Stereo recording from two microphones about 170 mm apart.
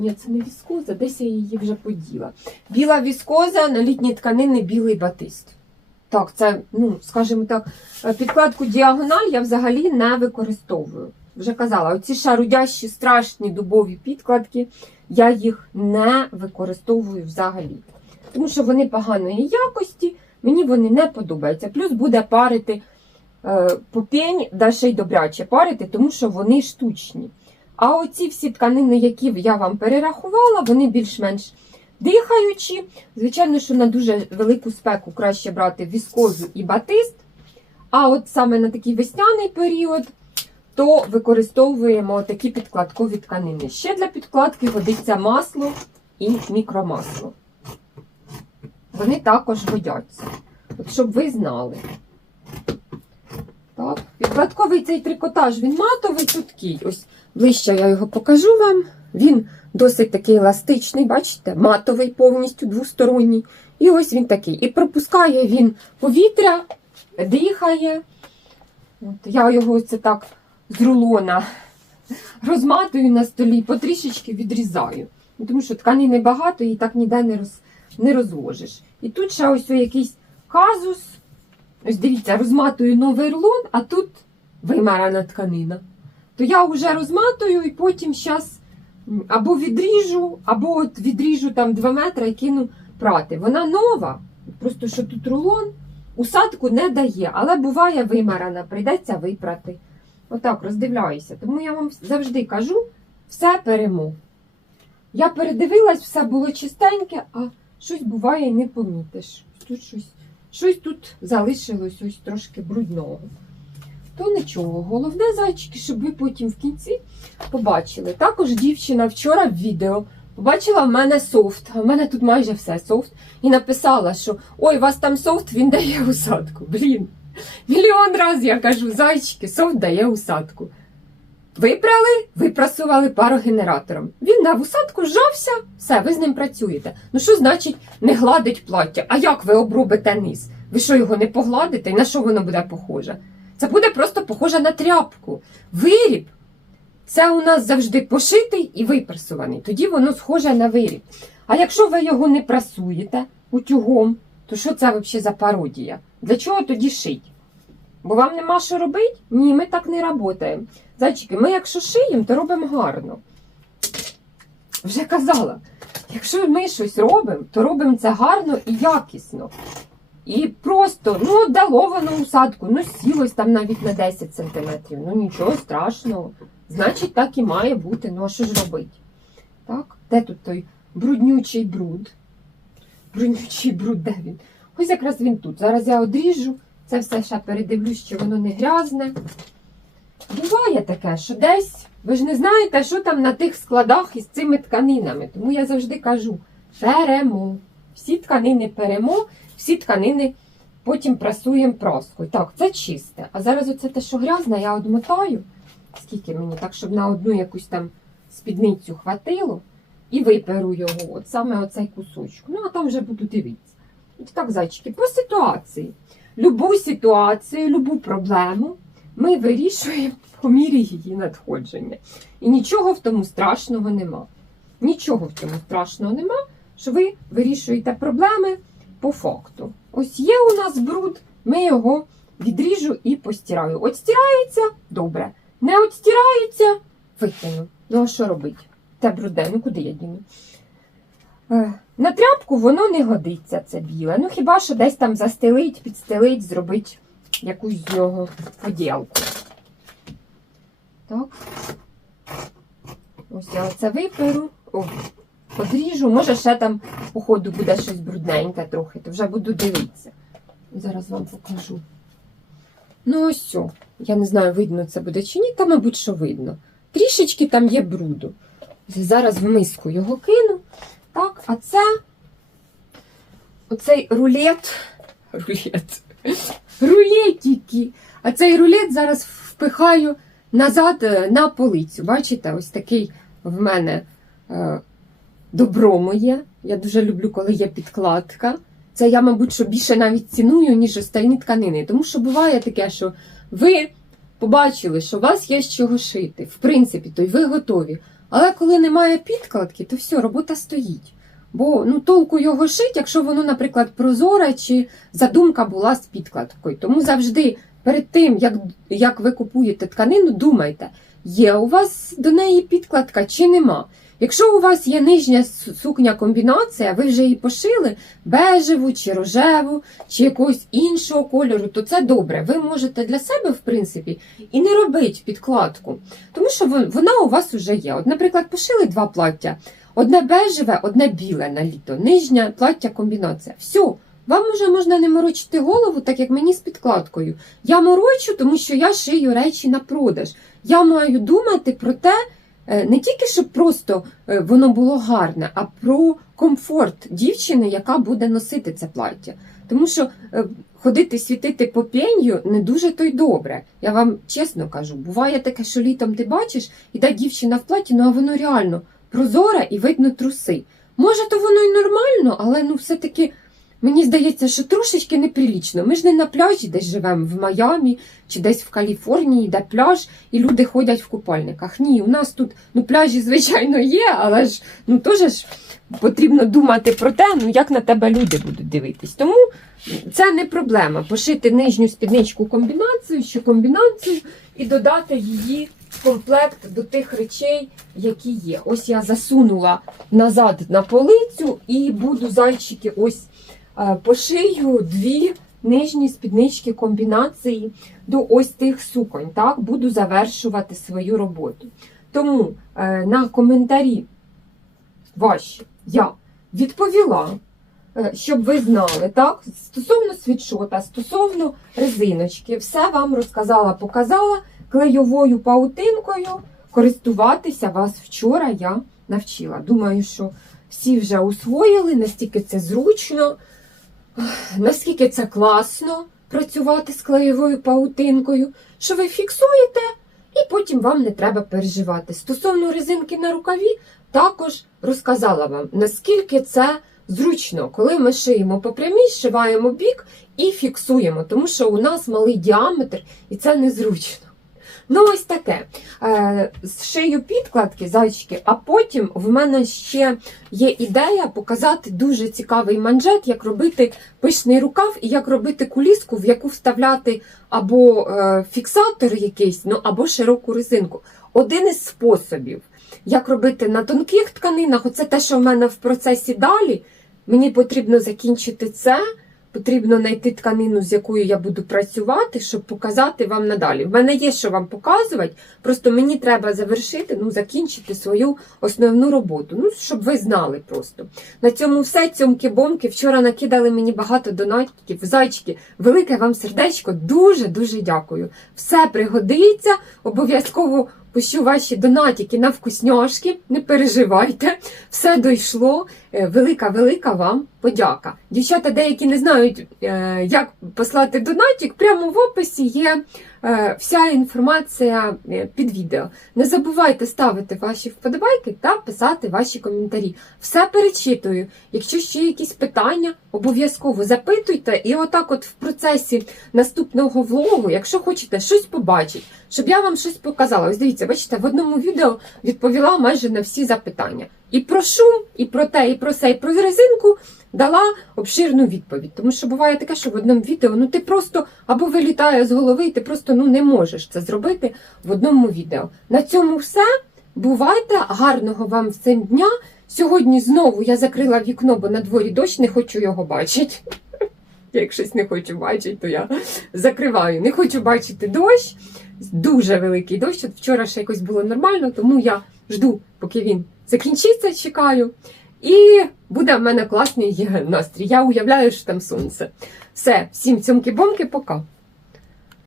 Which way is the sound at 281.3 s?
20° left (ahead or behind).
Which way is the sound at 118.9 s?
20° left (ahead or behind).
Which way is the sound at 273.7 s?
5° left (ahead or behind).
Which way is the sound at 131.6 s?
20° left (ahead or behind).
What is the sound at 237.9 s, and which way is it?
A woman's voice, 15° left (ahead or behind).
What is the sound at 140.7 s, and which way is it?
A woman's voice, 20° left (ahead or behind).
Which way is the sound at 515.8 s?
15° left (ahead or behind).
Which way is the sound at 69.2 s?
15° left (ahead or behind).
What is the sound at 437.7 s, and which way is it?
Speech, 20° left (ahead or behind).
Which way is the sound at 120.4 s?
25° left (ahead or behind).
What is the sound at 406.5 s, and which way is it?
A woman's voice, 15° left (ahead or behind).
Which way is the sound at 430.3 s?
20° left (ahead or behind).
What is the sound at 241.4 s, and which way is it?
A woman's voice, 15° left (ahead or behind).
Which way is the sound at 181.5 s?
10° left (ahead or behind).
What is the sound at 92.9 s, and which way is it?
Speech, 15° left (ahead or behind).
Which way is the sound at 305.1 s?
20° left (ahead or behind).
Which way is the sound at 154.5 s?
25° left (ahead or behind).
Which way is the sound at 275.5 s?
30° left (ahead or behind).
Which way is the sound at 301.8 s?
20° left (ahead or behind).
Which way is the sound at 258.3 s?
15° left (ahead or behind).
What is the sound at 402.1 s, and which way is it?
Speech, 10° left (ahead or behind).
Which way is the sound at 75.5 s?
20° left (ahead or behind).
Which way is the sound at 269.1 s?
75° left (ahead or behind).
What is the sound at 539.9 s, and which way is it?
Speech, 15° left (ahead or behind).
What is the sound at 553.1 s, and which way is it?
Speech, 15° left (ahead or behind).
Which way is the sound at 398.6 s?
10° left (ahead or behind).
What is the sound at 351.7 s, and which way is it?
Speech, 20° left (ahead or behind).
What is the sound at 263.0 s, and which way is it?
A woman's voice, 25° left (ahead or behind).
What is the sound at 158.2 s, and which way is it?
Speech, 20° left (ahead or behind).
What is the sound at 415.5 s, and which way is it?
A woman's voice, centre (ahead or behind).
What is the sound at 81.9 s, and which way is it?
Speech, 15° left (ahead or behind).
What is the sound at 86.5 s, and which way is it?
Speech, 20° left (ahead or behind).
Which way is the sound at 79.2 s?
15° left (ahead or behind).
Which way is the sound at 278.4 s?
20° left (ahead or behind).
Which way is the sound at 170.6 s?
15° left (ahead or behind).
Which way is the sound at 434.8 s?
20° left (ahead or behind).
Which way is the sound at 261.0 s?
10° left (ahead or behind).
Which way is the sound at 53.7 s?
5° left (ahead or behind).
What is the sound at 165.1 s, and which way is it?
A woman's voice, 15° left (ahead or behind).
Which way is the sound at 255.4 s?
10° left (ahead or behind).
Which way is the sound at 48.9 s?
10° left (ahead or behind).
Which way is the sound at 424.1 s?
20° left (ahead or behind).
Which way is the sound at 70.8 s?
10° left (ahead or behind).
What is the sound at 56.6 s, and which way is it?
A woman's voice, 25° left (ahead or behind).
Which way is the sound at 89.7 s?
20° left (ahead or behind).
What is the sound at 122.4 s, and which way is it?
Speech, 25° left (ahead or behind).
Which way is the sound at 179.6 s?
15° left (ahead or behind).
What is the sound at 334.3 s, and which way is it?
Speech, 20° left (ahead or behind).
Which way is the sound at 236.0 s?
25° left (ahead or behind).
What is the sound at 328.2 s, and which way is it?
Speech, 20° left (ahead or behind).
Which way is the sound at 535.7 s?
15° left (ahead or behind).